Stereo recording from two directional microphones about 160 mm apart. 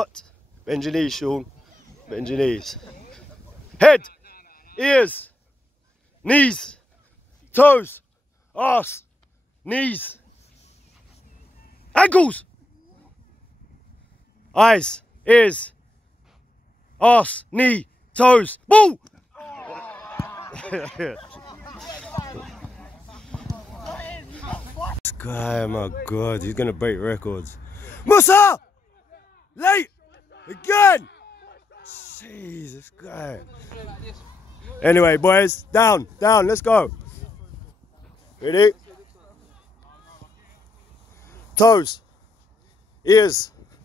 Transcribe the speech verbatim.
Bend your knees, Sean. Bend your knees. Head, ears, knees, toes, arse, knees, ankles, eyes, ears, arse, knee, toes, ball. This guy, my God, he's gonna break records. Musa! Late! Again! Jeez, this guy. Anyway, boys, down, down, let's go. Ready? Toes, ears,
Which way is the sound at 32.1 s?
15° left (ahead or behind).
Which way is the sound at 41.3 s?
20° left (ahead or behind).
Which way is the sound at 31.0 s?
90° left.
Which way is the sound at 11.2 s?
70° left (ahead or behind).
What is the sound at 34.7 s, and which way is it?
Speech, 10° left (ahead or behind).